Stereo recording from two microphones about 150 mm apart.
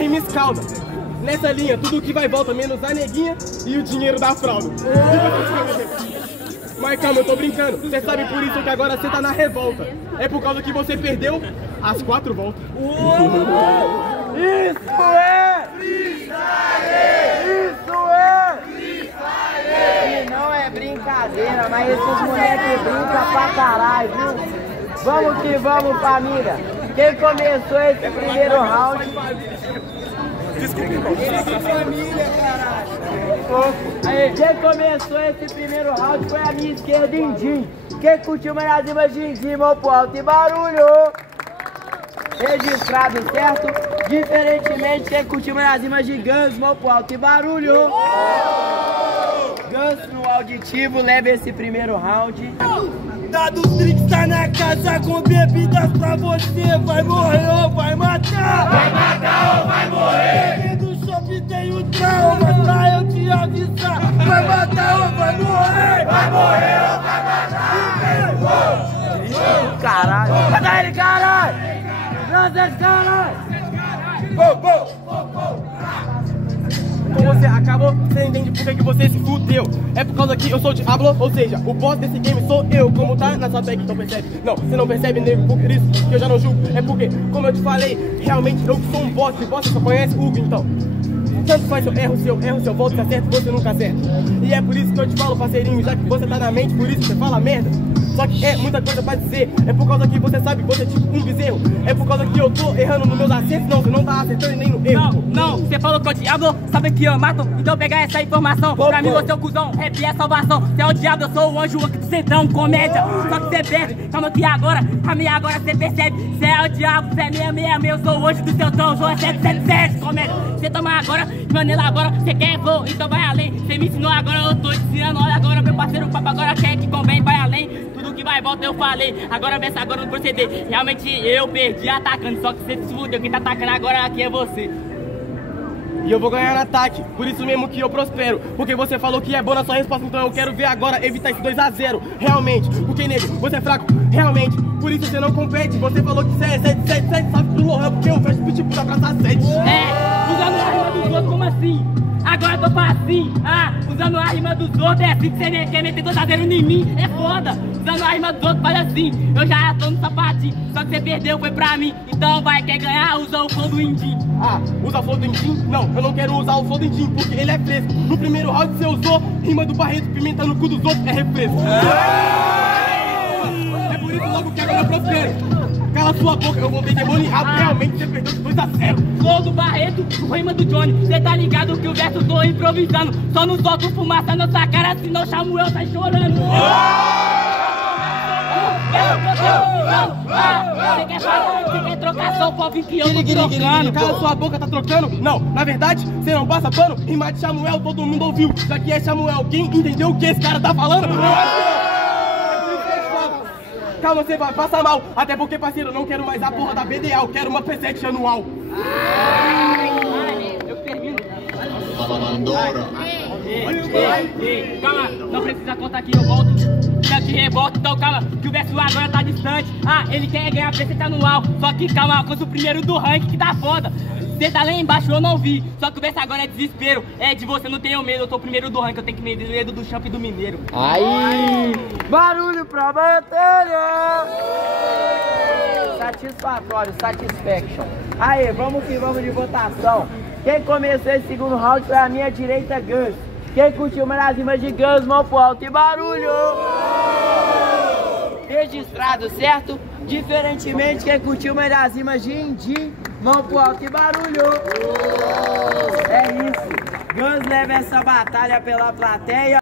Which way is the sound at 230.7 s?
50° right (ahead or behind).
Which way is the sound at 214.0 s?
25° left (ahead or behind).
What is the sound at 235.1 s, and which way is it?
Crowd, 90° right.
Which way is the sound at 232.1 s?
50° right (ahead or behind).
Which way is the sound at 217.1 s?
20° left (ahead or behind).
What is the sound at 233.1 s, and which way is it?
Speech, 50° right (ahead or behind).